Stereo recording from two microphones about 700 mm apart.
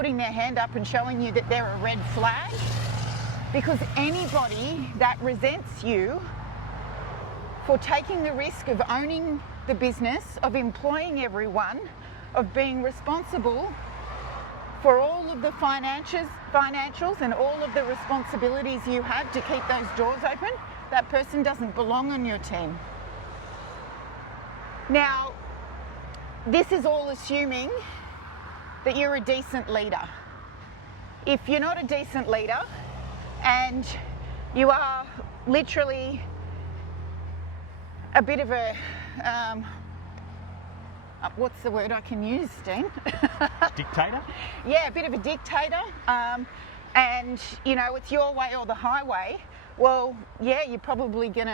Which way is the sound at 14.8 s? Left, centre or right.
Right.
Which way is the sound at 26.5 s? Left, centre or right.
Right.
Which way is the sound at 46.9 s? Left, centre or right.
Right.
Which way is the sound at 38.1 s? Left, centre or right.
Right.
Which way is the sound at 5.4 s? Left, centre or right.
Right.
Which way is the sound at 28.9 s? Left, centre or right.
Right.